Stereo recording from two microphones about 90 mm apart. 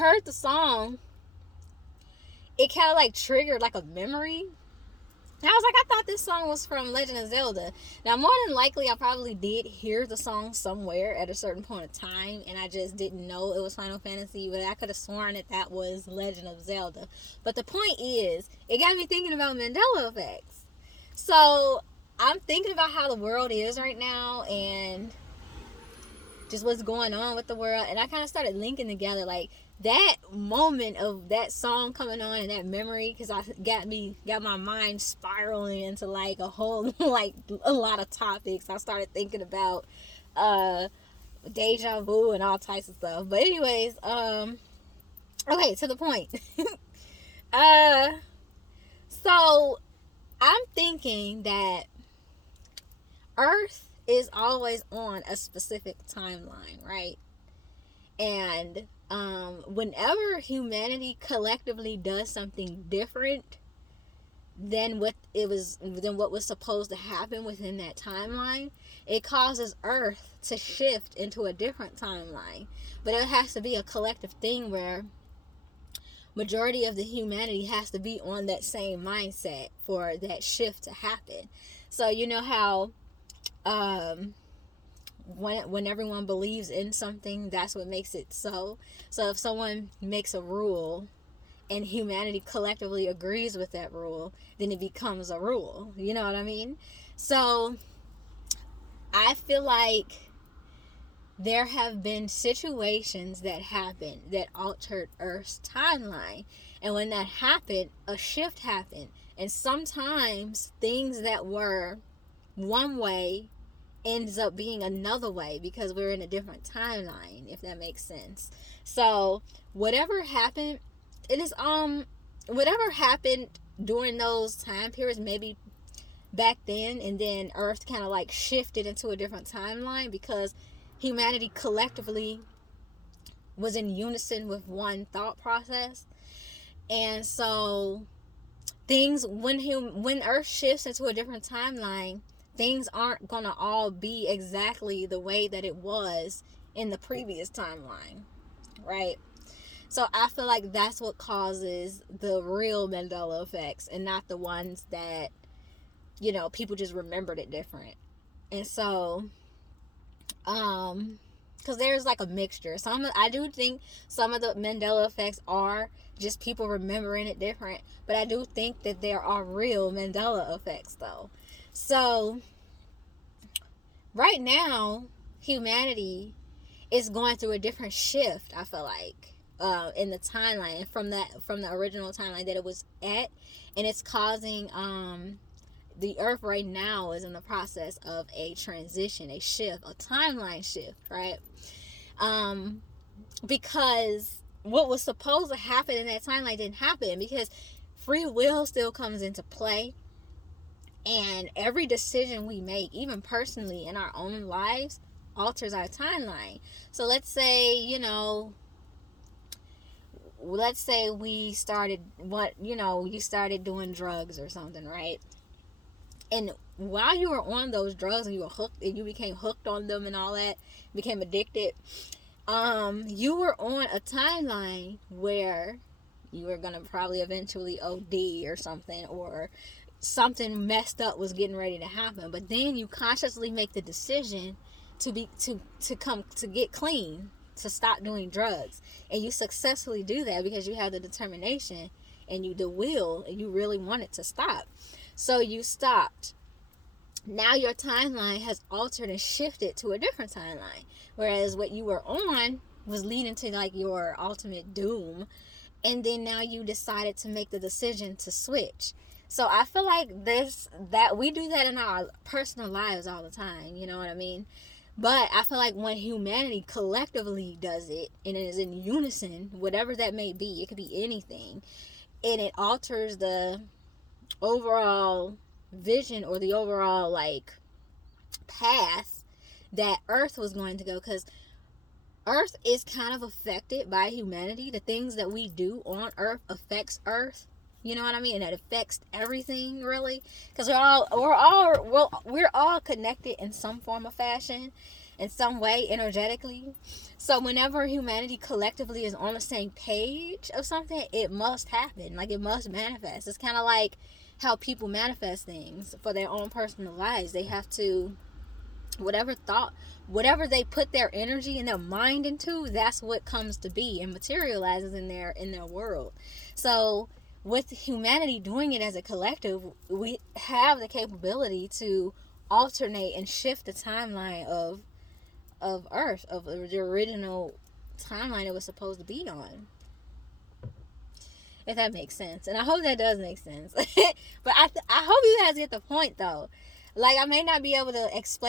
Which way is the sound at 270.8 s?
40° right (ahead or behind).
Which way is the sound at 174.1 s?
35° right (ahead or behind).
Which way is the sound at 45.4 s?
40° right (ahead or behind).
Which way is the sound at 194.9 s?
40° right (ahead or behind).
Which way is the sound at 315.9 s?
40° right (ahead or behind).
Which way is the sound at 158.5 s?
40° right (ahead or behind).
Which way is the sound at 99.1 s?
40° right (ahead or behind).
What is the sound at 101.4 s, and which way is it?
A woman's voice, 40° right (ahead or behind).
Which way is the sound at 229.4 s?
40° right (ahead or behind).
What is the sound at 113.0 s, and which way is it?
A woman's voice, 40° right (ahead or behind).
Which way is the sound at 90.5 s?
40° right (ahead or behind).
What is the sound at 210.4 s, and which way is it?
Speech, 40° right (ahead or behind).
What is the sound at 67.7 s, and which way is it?
Speech, 45° right (ahead or behind).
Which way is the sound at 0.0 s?
40° right (ahead or behind).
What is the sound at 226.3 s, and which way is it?
A woman's voice, 40° right (ahead or behind).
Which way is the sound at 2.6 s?
35° right (ahead or behind).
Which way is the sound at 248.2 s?
40° right (ahead or behind).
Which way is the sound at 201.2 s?
35° right (ahead or behind).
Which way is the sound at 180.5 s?
40° right (ahead or behind).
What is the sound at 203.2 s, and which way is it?
Speech, 40° right (ahead or behind).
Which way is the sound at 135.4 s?
40° right (ahead or behind).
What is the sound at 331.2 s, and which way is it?
A woman's voice, 35° right (ahead or behind).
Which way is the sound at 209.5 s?
40° right (ahead or behind).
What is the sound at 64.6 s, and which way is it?
Speech, 40° right (ahead or behind).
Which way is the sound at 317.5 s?
40° right (ahead or behind).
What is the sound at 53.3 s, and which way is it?
A woman's voice, 45° right (ahead or behind).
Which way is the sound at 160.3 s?
40° right (ahead or behind).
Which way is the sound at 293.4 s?
35° right (ahead or behind).